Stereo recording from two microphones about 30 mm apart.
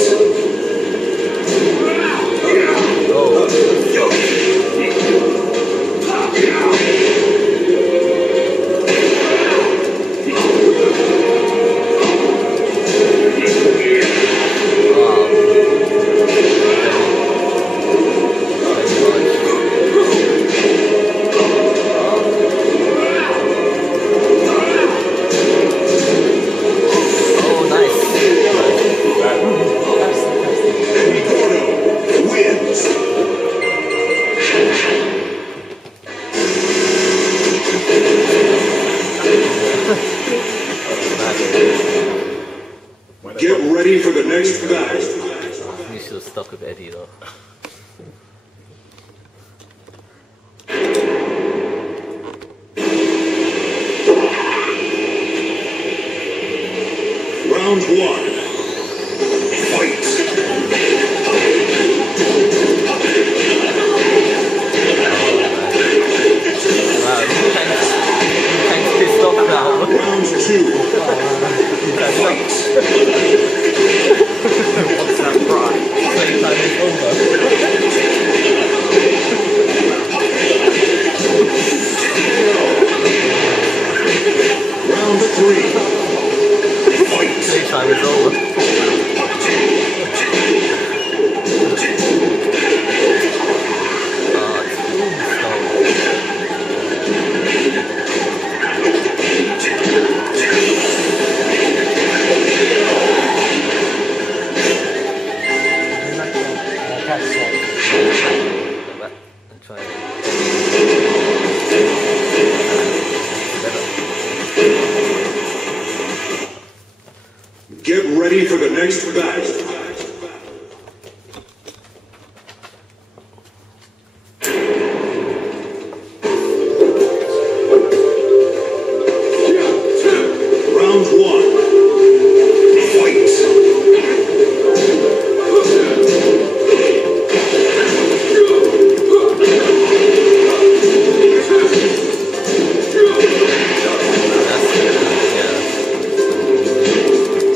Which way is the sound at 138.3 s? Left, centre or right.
Centre.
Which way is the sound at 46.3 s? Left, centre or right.
Left.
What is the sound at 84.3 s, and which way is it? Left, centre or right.
Music, centre.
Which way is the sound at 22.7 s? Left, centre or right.
Centre.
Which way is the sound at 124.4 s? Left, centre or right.
Centre.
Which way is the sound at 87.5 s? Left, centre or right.
Centre.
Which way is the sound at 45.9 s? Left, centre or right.
Left.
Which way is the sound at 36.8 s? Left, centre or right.
Centre.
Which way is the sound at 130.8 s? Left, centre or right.
Centre.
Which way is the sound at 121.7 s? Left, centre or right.
Right.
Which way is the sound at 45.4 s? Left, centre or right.
Centre.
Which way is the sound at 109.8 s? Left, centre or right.
Centre.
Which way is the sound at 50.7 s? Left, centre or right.
Centre.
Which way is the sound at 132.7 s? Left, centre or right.
Centre.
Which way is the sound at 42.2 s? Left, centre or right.
Centre.